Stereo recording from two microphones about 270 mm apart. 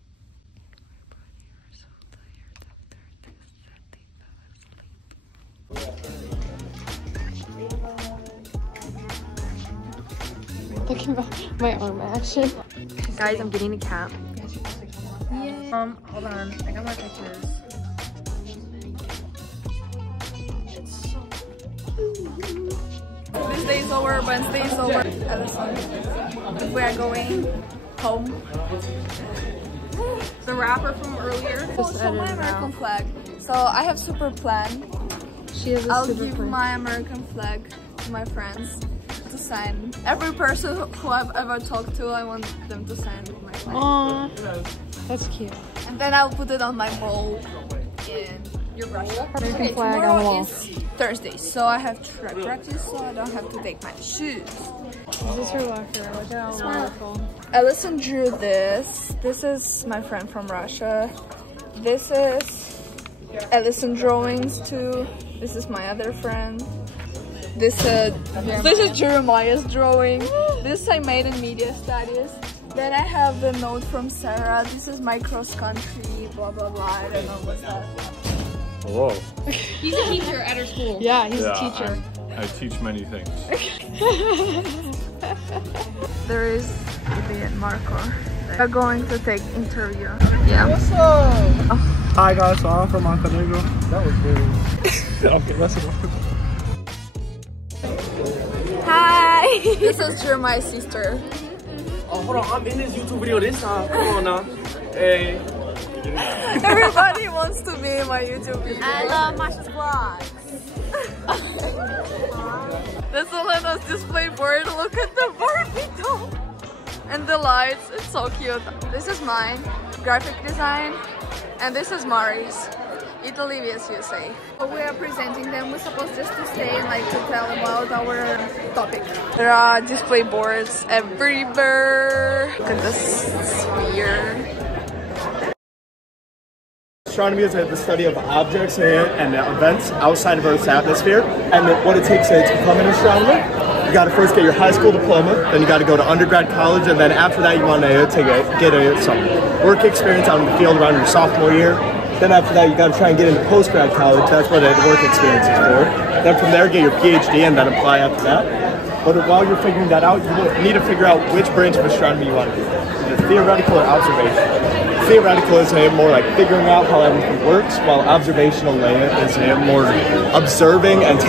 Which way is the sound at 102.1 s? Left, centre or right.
Centre.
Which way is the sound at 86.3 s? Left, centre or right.
Centre.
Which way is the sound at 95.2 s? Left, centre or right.
Right.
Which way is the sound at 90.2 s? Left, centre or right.
Centre.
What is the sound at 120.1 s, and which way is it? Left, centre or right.
Speech, centre.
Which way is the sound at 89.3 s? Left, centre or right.
Centre.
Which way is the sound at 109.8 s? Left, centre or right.
Centre.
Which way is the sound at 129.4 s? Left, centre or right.
Centre.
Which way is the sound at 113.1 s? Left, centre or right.
Centre.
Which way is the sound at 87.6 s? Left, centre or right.
Centre.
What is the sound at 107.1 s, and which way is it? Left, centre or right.
Music, centre.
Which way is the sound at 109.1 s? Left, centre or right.
Centre.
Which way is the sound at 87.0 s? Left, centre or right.
Centre.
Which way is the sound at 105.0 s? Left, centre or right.
Centre.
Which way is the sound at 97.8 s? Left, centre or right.
Centre.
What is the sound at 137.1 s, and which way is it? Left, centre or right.
Speech, centre.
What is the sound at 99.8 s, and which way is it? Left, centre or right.
A woman's voice, centre.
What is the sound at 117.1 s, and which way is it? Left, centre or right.
Speech, centre.